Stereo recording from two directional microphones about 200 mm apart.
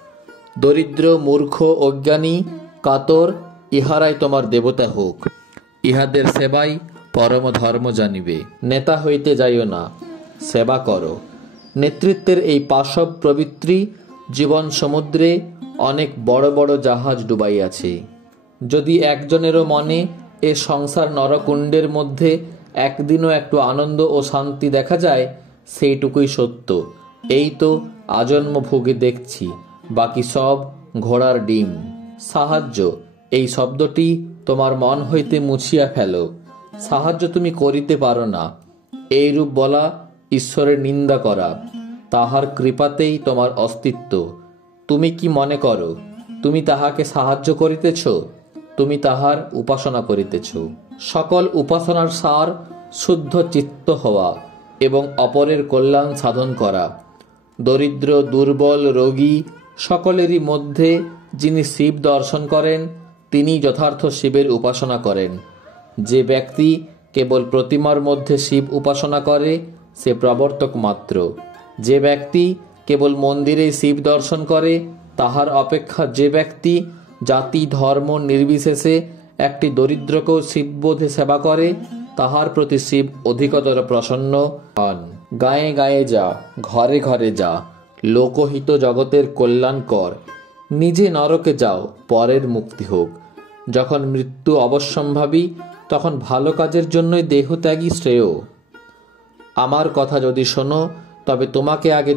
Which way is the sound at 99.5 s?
30° right (ahead or behind).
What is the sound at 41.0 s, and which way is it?
Speech, 35° right (ahead or behind).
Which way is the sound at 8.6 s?
35° right (ahead or behind).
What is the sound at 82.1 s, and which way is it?
Speech, 35° right (ahead or behind).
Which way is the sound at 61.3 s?
35° right (ahead or behind).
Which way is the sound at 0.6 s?
50° right (ahead or behind).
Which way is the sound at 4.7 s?
55° right (ahead or behind).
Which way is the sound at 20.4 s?
35° right (ahead or behind).